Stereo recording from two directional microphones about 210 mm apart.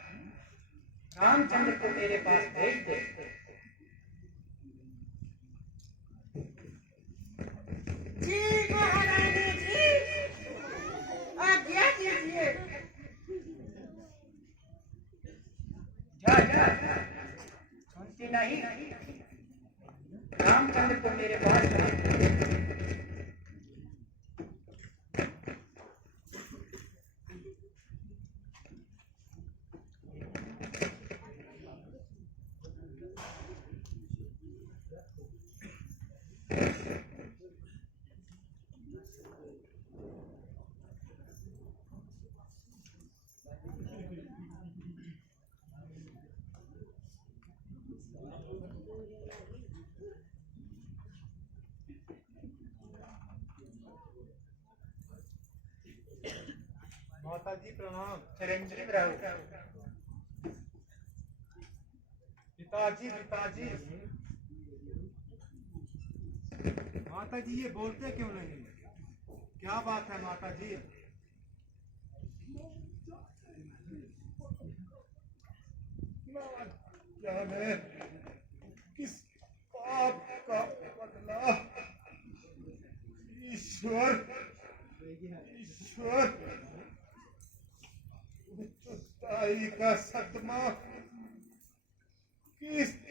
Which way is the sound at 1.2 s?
40° left (ahead or behind).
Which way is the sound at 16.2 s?
40° left (ahead or behind).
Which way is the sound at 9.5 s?
45° right (ahead or behind).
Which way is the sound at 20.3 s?
40° left (ahead or behind).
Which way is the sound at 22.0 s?
40° left (ahead or behind).